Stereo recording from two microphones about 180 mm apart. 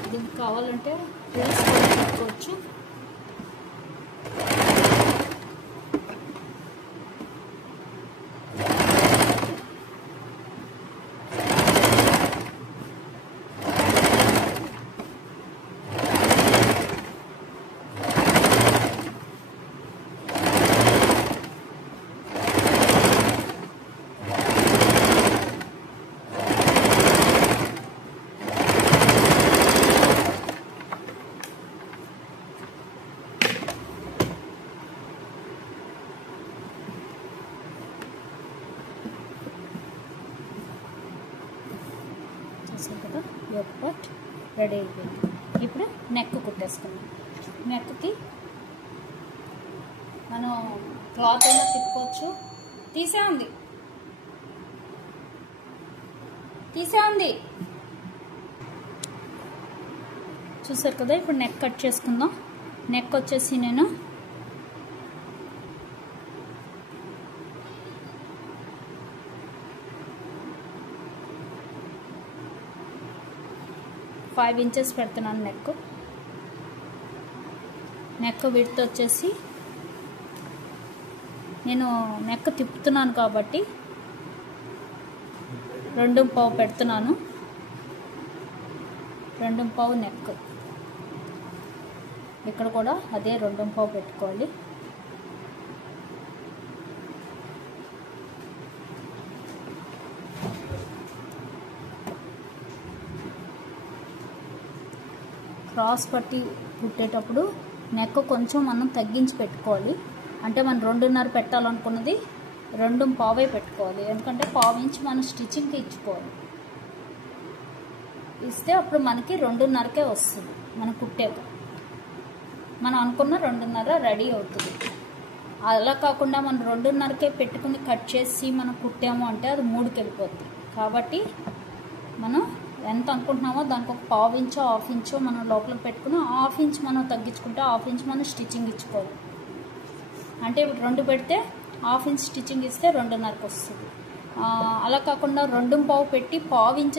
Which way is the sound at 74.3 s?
30° left (ahead or behind).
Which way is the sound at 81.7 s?
30° left (ahead or behind).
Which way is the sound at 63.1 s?
30° left (ahead or behind).